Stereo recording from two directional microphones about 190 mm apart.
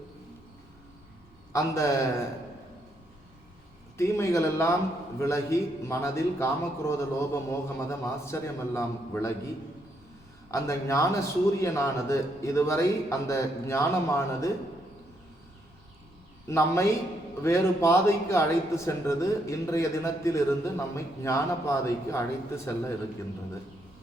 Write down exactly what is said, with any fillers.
அந்த தீமைகள் எல்லாம் விலகி மனதில் காமக்ரோத லோப மோகமதம் ஆச்சரியம் எல்லாம் விலகி அந்த ஞான சூரியனானது, இதுவரை அந்த ஞானமானது நம்மை வேறு பாதைக்கு அழைத்து சென்றது, இன்றைய தினத்தில் இருந்து நம்மை ஞான பாதைக்கு அழைத்து செல்ல இருக்கின்றது.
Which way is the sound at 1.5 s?
15° left (ahead or behind).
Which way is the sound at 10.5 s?
15° left (ahead or behind).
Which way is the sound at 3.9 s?
15° left (ahead or behind).